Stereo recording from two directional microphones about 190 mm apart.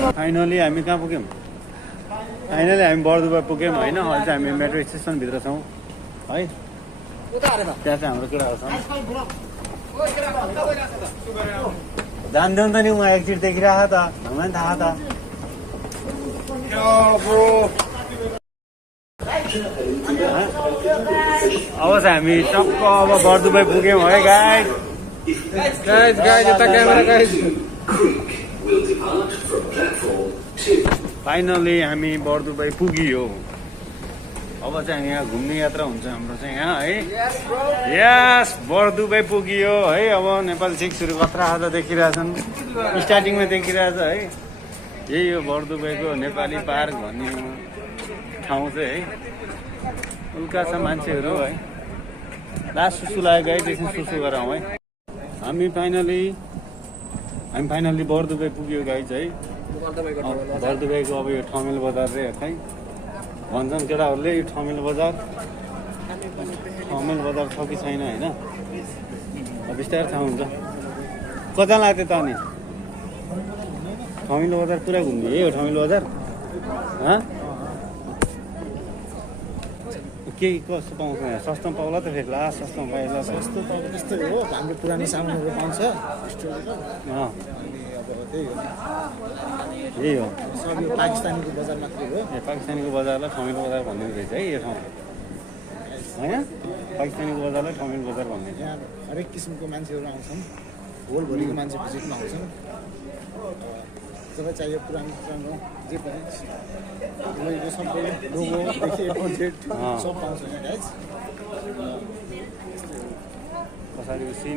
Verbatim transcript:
Finally हामी कहाँ पुग्यौँ? फाइनली हामी बर्दुबा पुग्यौँ होइन। अहिले चाहिँ हामी मेट्रो स्टेसनभित्र छौँ है। त्यहाँ चाहिँ हाम्रो केटाहरू छन्। जान्थ्यौँ त नि उहाँ एकचोटि देखिरहेको त, हामीलाई पनि थाहा त। अब चाहिँ हामी टक्क अब बर्दुबा पुग्यौँ है गाइस। गाइस गाइस यता क्यामेरा गाइस। फाइनली हामी बर्दुबा पुगियो। अब चाहिँ यहाँ घुम्ने यात्रा हुन्छ हाम्रो चाहिँ यहाँ है। यस बर्दुबा पुगियो है। अब नेपाल सिक्सहरू कत्रा हात देखिरहेछन्, स्टार्टिङमा देखिरहेछ है। यही हो बर्दुबाको नेपाली पार्क भन्ने ठाउँ चाहिँ है। उल्का छ मान्छेहरू है। लास्ट सुसु लागेको है, त्यसमा सुसु गरौँ है। हामी फाइनली हामी फाइनली बर्दुबा पुग्यो गाइज है। बर्दुबाको अब यो ठमेल बजार रे खै भन्छन् केटाहरूले, यो ठमेल बजार ठमेल बजार छ कि छैन होइन, बिस्तारै थाहा हुन्छ। कता लाग्थ्यो त अनि ठमेल बजार पुरा घुम्ने है। हो ठमेल बजार के कस्तो पाउँछ यहाँ? सस्तोमा पाउला त फेरि? ला सस्तोमा पाइला सस्तो पाउँछ त्यस्तै हो। हाम्रो पुरानो सामानहरू पाउँछ यही हो। सब यो पाकिस्तानीको बजार मात्रै हो। ए पाकिस्तानीको बजारलाई ठमेल बजार भन्ने रहेछ है यो ठाउँ होइन। पाकिस्तानीको बजारलाई ठमेल बजार भन्ने। यहाँ हरेक किसिमको मान्छेहरू आउँछन्, होलभरिको मान्छे भिजिटमा आउँछन्। सबै चाहियो पुरानो पुरानो जे पनि यो सबै लोगोदेखि ए टु जेड सब पाउँछ यहाँ गाइज। पछाडिको सिन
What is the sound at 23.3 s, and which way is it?
Speech, 10° right (ahead or behind).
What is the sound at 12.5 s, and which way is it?
A man's voice, 10° left (ahead or behind).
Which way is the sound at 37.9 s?
Centre (ahead or behind).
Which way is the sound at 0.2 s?
10° right (ahead or behind).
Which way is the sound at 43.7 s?
15° left (ahead or behind).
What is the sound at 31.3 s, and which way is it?
Speech, 5° right (ahead or behind).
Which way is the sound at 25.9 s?
60° left (ahead or behind).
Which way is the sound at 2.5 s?
20° right (ahead or behind).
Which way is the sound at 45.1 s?
5° right (ahead or behind).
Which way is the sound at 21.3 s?
10° right (ahead or behind).